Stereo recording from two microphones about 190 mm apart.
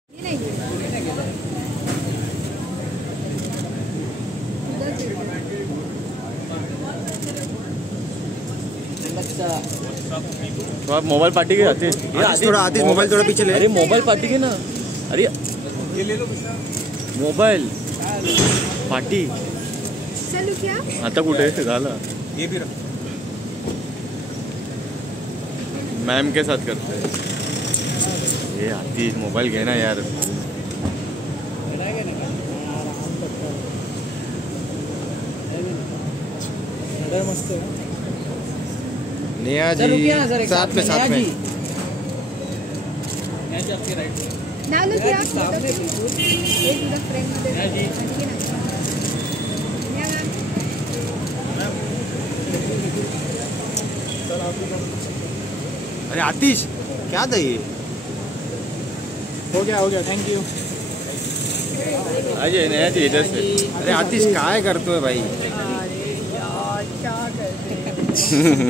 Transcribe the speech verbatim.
तो आप mobile party के आते हैं थोड़ा आते मोबाइल थोड़ा पीछे ले। अरे मोबाइल पार्टी के ना, अरे ये ले लो मोबाइल पार्टी चलो क्या आता कुठे झाला ये भी रख मैम के साथ करते हैं ये आती मोबाइल घेना यार मस्त नेहा जी साथ में साथ में नेहा जी आपके राइट ना लो क्या सामने एक पूरा फ्रेम में दे नेहा जी अरे आतिश क्या था ये हो गया हो गया थैंक यू अजय नेहा जी इधर से अरे आतिश काय करते हो भाई अरे यार क्या करते हैं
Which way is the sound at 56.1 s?
10° left (ahead or behind).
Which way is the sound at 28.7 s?
10° right (ahead or behind).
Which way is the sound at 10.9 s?
10° right (ahead or behind).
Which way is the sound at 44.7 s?
45° right (ahead or behind).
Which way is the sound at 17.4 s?
10° right (ahead or behind).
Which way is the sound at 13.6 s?
30° right (ahead or behind).